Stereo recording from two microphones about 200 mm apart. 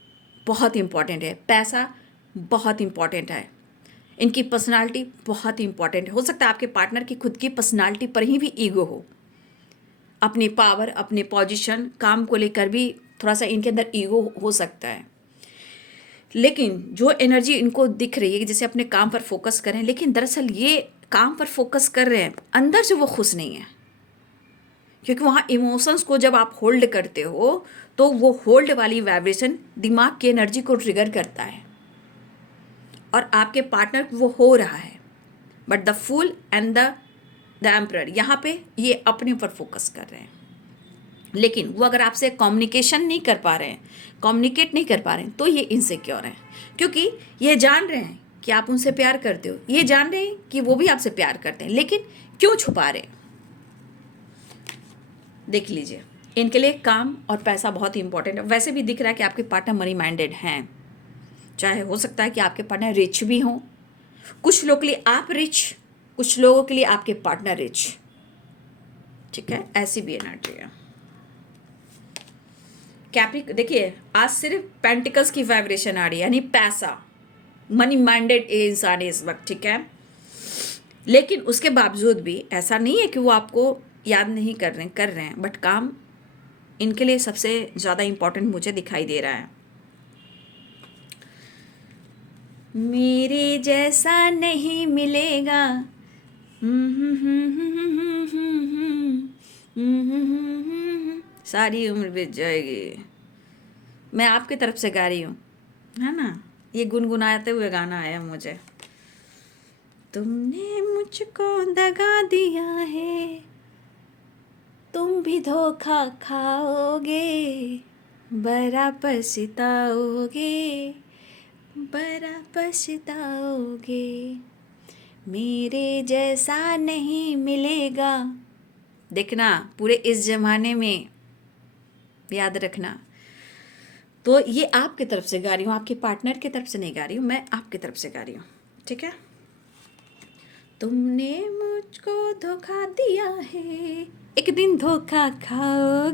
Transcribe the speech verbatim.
बहुत इंपॉर्टेंट है, पैसा बहुत इंपॉर्टेंट है, इनकी पर्सनालिटी बहुत इंपॉर्टेंट है। हो सकता है आपके पार्टनर की खुद की पर्सनालिटी पर ही भी ईगो हो, अपनी पावर, अपने पोजीशन, काम को लेकर भी थोड़ा सा इनके अंदर ईगो हो सकता है। लेकिन जो एनर्जी इनको दिख रही है कि जैसे अपने काम पर फोकस करें, लेकिन दरअसल ये काम पर फोकस कर रहे हैं, अंदर से वो खुश नहीं है, क्योंकि वहाँ इमोशंस को जब आप होल्ड करते हो तो वो होल्ड वाली वाइब्रेशन दिमाग की एनर्जी को ट्रिगर करता है और आपके पार्टनर वो हो रहा है। But the fool and the the emperor, यहाँ पे ये अपने ऊपर फोकस कर रहे हैं, लेकिन वो अगर आपसे कम्युनिकेशन नहीं कर पा रहे हैं, कम्युनिकेट नहीं कर पा रहे हैं, तो ये इनसिक्योर हैं, क्योंकि ये जान रहे हैं कि आप उनसे प्यार करते हो, ये जान रहे हैं कि वो भी आपसे प्यार करते हैं, लेकिन क्यों छुपा रहे हैं। देख लीजिए, इनके लिए काम और पैसा बहुत इंपॉर्टेंट है। वैसे भी दिख रहा है कि आपके पार्टनर मनी माइंडेड हैं, चाहे हो सकता है कि आपके पार्टनर रिच भी हों, कुछ लोगों के लिए आप रिच, कुछ लोगों के लिए आपके पार्टनर रिच, ठीक है, ऐसी भी एनर्जी है। कैप्रिक देखिए, आज सिर्फ पेंटिकल्स की वाइब्रेशन आ रही है, यानी पैसा, मनी माइंडेड इंसान है इस वक्त, ठीक है। लेकिन उसके बावजूद भी ऐसा नहीं है कि वो आपको याद नहीं कर रहे कर रहे हैं, बट काम इनके लिए सबसे ज़्यादा इम्पोर्टेंट मुझे दिखाई दे रहा है। मेरे जैसा नहीं मिलेगा, सारी उम्र बीत जाएगी। मैं आपकी तरफ से गा रही हूँ, है ना, ये गुनगुनाते हुए गाना आया मुझे। तुमने मुझको दगा दिया है, तुम भी धोखा खाओगे, बड़ा पछताओगे, बड़ा पछताओगे। मेरे जैसा नहीं मिलेगा। देखना, पूरे इस ज़माने में याद रखना। तो ये आपकी तरफ से गा रही हूँ, आपके पार्टनर की तरफ से नहीं गा रही हूँ, मैं आपकी तरफ से गा रही हूँ, ठीक है। तुमने मुझको धोखा दिया है, एक दिन धोखा खाओगे।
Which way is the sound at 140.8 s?
55° left (ahead or behind).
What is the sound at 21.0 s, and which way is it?
Speech, 50° left (ahead or behind).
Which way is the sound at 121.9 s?
55° left (ahead or behind).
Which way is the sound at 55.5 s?
55° left (ahead or behind).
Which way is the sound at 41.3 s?
50° left (ahead or behind).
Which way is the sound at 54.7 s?
40° left (ahead or behind).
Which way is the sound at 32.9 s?
45° left (ahead or behind).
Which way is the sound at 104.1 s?
40° left (ahead or behind).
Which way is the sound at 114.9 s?
35° left (ahead or behind).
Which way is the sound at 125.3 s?
35° left (ahead or behind).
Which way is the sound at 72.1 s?
40° left (ahead or behind).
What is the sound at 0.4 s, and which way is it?
A woman's voice, 45° left (ahead or behind).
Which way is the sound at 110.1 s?
55° left (ahead or behind).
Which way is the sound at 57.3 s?
35° left (ahead or behind).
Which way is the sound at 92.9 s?
50° left (ahead or behind).